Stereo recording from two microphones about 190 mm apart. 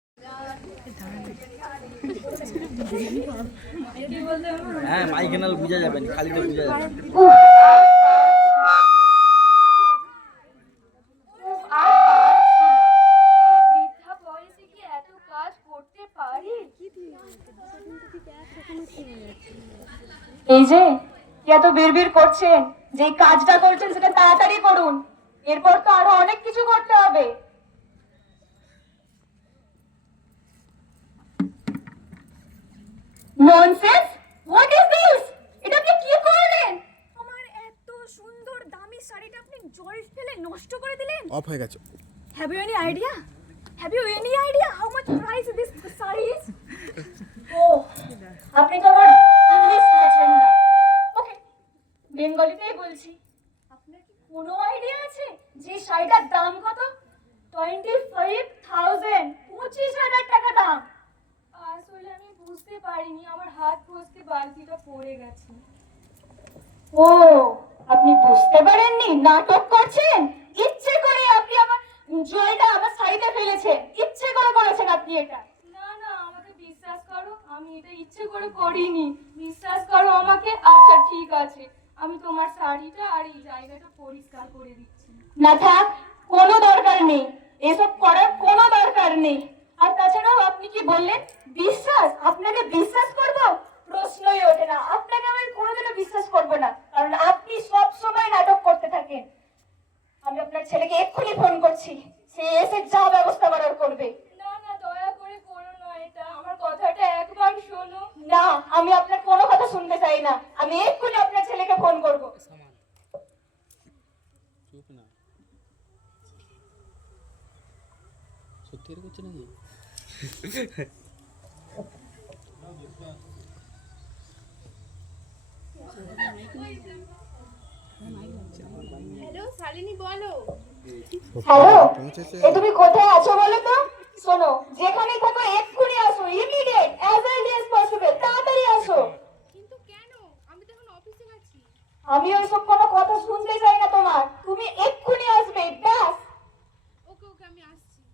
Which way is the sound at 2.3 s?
35° left (ahead or behind).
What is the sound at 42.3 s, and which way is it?
Speech, 10° left (ahead or behind).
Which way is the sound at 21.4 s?
35° right (ahead or behind).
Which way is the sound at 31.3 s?
Centre (ahead or behind).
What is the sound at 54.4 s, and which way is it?
A woman's voice, 30° right (ahead or behind).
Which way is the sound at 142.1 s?
20° left (ahead or behind).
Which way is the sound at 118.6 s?
35° right (ahead or behind).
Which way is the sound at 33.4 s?
25° right (ahead or behind).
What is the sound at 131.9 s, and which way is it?
Speech, 35° right (ahead or behind).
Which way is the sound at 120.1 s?
65° right (ahead or behind).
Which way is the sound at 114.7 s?
40° right (ahead or behind).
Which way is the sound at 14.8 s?
10° right (ahead or behind).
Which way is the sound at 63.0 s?
25° right (ahead or behind).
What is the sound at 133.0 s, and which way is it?
Speech, centre (ahead or behind).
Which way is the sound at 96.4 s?
5° right (ahead or behind).